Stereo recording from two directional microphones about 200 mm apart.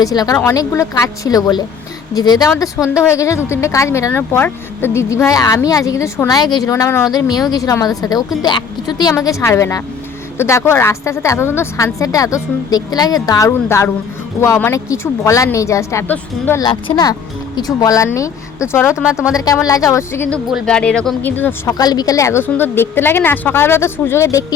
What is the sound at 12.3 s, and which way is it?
A woman's voice, 20° left (ahead or behind).